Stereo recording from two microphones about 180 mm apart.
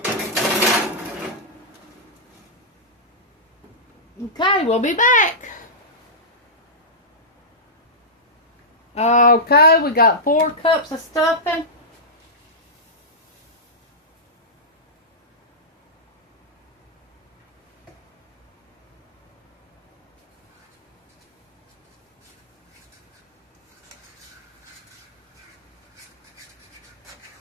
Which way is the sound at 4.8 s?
45° left (ahead or behind).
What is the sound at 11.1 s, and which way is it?
A woman's voice, 20° left (ahead or behind).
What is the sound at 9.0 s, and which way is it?
Speech, 40° left (ahead or behind).